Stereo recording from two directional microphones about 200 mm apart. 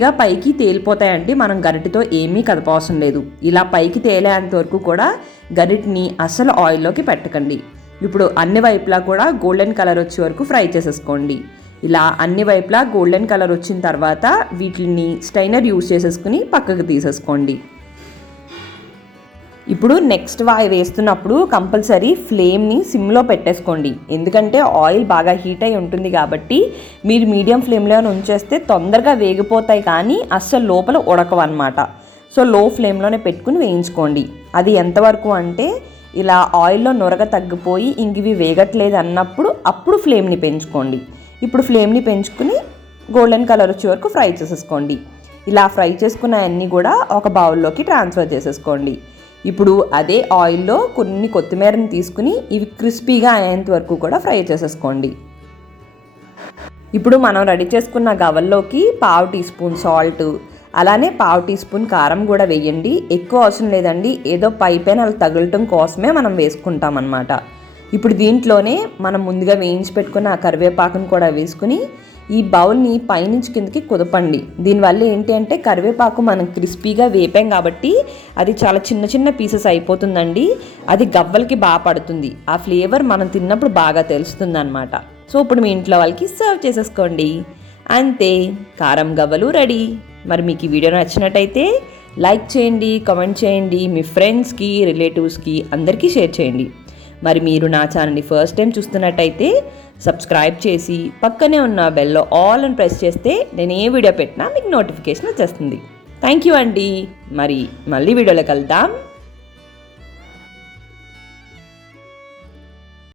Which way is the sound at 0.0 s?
20° left (ahead or behind).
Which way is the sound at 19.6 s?
20° left (ahead or behind).